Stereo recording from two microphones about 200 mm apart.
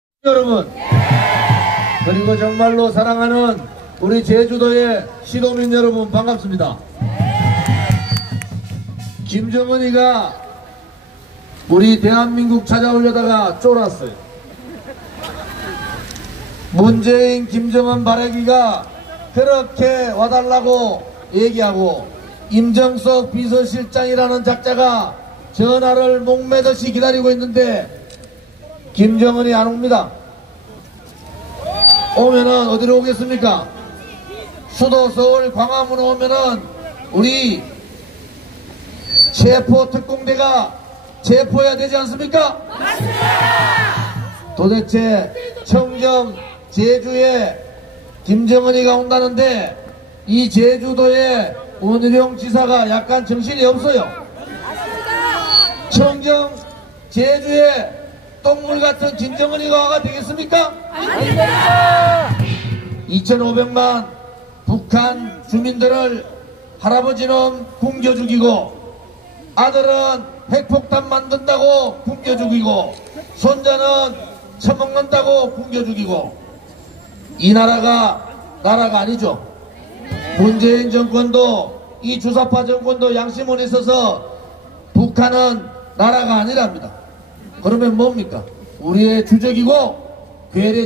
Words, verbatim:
여러분, 그리고 정말로 사랑하는 우리 제주도의 시도민 여러분 반갑습니다. 김정은이가 우리 대한민국 찾아오려다가 쫄았어요. 문재인 김정은 바라기가 그렇게 와달라고 얘기하고 임정석 비서실장이라는 작자가 전화를 목매듯이 기다리고 있는데 김정은이 안 옵니다. 오면은 어디로 오겠습니까? 수도 서울 광화문 오면은 우리 체포특공대가 체포해야 되지 않습니까? 맞습니다. 도대체 청정 제주에 김정은이가 온다는데 이 제주도의 원희룡 지사가 약간 정신이 없어요. 맞습니다. 청정 제주에 똥물 같은 김정은이가 와가 되겠습니까? 아닙니다. 이천오백만 북한 주민들을 할아버지는 굶겨 죽이고 아들은 핵폭탄 만든다고 굶겨 죽이고 손자는 처먹는다고 굶겨 죽이고 이 나라가 나라가 아니죠. 문재인 정권도 이 주사파 정권도 양심은 있어서 북한은 나라가 아니랍니다. 그러면 뭡니까? 우리의 주적이고 괴뢰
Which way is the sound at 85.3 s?
55° right (ahead or behind).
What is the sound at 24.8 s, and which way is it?
A man's voice, 40° right (ahead or behind).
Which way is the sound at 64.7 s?
55° right (ahead or behind).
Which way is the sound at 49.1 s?
55° right (ahead or behind).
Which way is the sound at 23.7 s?
55° right (ahead or behind).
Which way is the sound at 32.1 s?
45° right (ahead or behind).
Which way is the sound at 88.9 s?
45° right (ahead or behind).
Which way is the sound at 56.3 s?
50° right (ahead or behind).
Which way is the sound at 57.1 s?
55° right (ahead or behind).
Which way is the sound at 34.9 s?
55° right (ahead or behind).